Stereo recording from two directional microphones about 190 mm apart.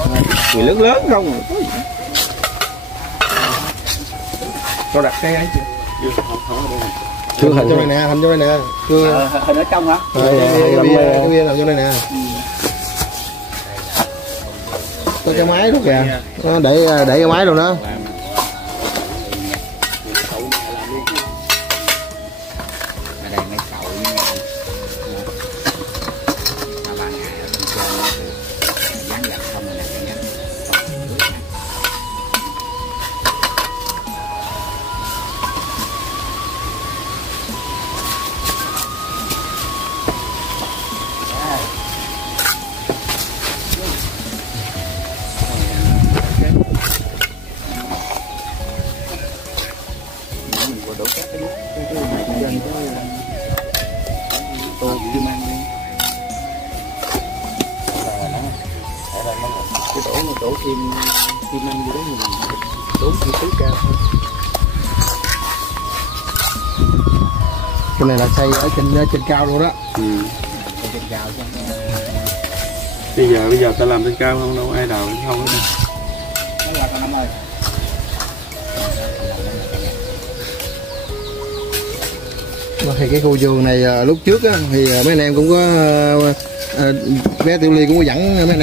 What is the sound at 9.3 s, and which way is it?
Speech, 40° right (ahead or behind).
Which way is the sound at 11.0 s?
35° left (ahead or behind).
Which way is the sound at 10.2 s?
25° left (ahead or behind).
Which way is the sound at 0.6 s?
60° right (ahead or behind).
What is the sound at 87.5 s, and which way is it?
Speech, 55° right (ahead or behind).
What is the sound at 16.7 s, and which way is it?
Speech, 20° left (ahead or behind).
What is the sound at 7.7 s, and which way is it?
Speech, 45° left (ahead or behind).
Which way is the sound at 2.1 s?
25° right (ahead or behind).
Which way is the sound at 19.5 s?
10° left (ahead or behind).